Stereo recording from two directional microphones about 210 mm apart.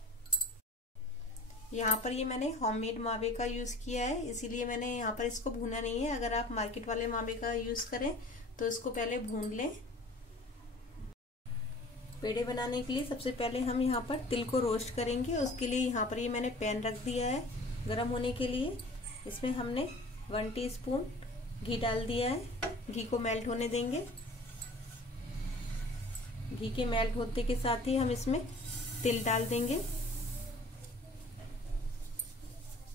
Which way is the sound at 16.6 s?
35° left (ahead or behind).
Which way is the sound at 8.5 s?
40° left (ahead or behind).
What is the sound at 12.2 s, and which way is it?
A woman's voice, 20° left (ahead or behind).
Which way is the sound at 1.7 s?
35° left (ahead or behind).